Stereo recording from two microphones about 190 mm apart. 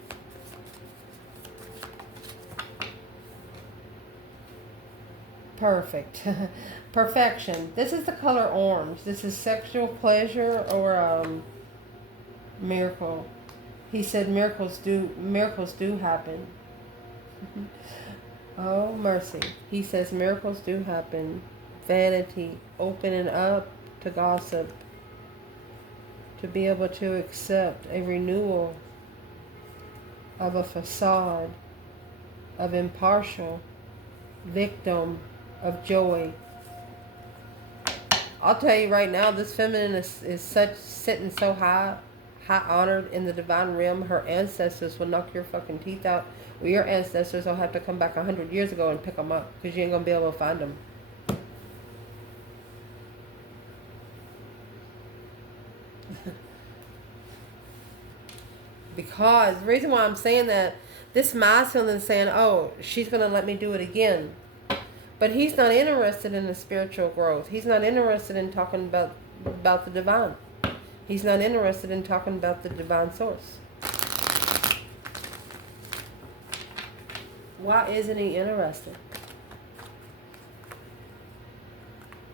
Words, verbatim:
Perfect. Perfection. This is the color orange. This is sexual pleasure or um, miracle. He said miracles do miracles do happen. Oh, mercy. He says miracles do happen. Vanity. Opening up to gossip. To be able to accept a renewal of a facade of impartial victim of joy. I'll tell you right now, this feminine is, is such sitting so high, high honored in the divine realm. Her ancestors will knock your fucking teeth out. Well, your ancestors will have to come back a hundred years ago and pick them up because you ain't gonna be able to find them. Because the reason why I'm saying that, this masculine is saying, oh, she's gonna let me do it again. But he's not interested in the spiritual growth. He's not interested in talking about, about the divine. He's not interested in talking about the divine source. Why isn't he interested?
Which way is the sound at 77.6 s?
70° right (ahead or behind).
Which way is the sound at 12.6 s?
40° right (ahead or behind).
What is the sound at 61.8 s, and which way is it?
A woman's voice, 65° right (ahead or behind).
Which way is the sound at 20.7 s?
50° right (ahead or behind).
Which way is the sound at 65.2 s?
55° right (ahead or behind).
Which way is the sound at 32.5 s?
50° right (ahead or behind).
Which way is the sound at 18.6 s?
45° right (ahead or behind).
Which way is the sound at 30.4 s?
45° right (ahead or behind).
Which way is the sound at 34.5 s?
50° right (ahead or behind).